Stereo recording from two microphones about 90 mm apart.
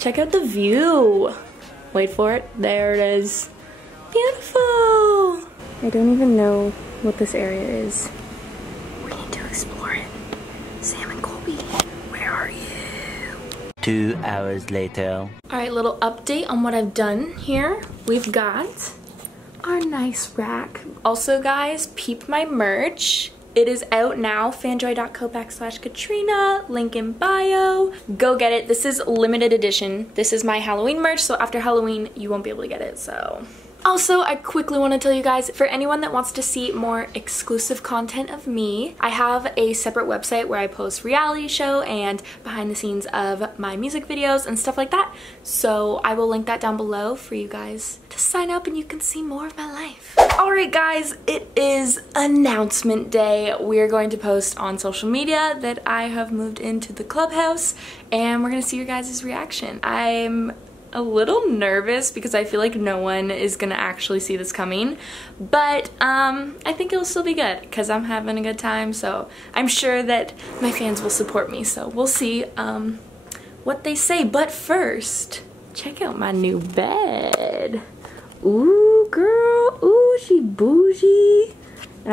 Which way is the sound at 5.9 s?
25° left (ahead or behind).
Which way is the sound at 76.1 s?
45° right (ahead or behind).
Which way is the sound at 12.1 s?
20° left (ahead or behind).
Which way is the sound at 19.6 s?
20° left (ahead or behind).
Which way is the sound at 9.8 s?
15° left (ahead or behind).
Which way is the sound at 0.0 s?
35° right (ahead or behind).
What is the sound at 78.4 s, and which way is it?
Speech, 10° left (ahead or behind).